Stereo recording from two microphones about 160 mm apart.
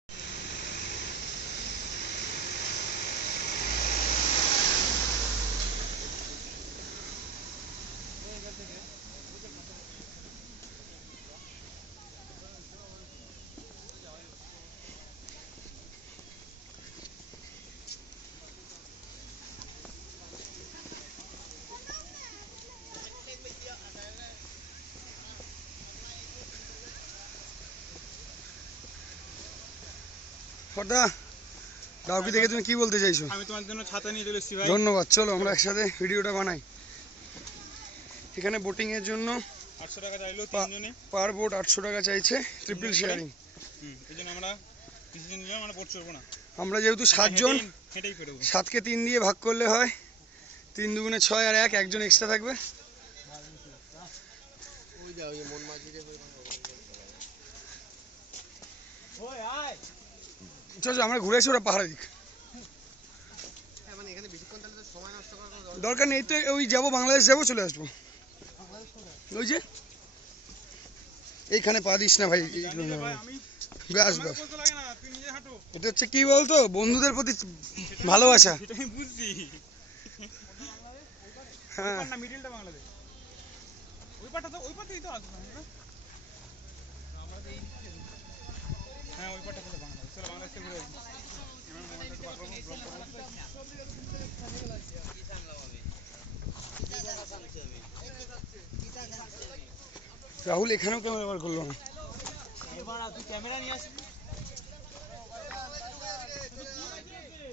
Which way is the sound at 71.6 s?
30° left (ahead or behind).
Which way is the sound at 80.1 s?
40° left (ahead or behind).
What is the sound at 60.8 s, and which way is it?
Speech, 25° left (ahead or behind).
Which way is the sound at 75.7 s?
30° left (ahead or behind).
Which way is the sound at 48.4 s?
10° left (ahead or behind).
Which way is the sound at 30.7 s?
20° left (ahead or behind).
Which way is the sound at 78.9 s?
80° left.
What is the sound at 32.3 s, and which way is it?
Speech, 20° left (ahead or behind).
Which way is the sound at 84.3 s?
20° left (ahead or behind).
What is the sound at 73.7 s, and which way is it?
Speech, 30° left (ahead or behind).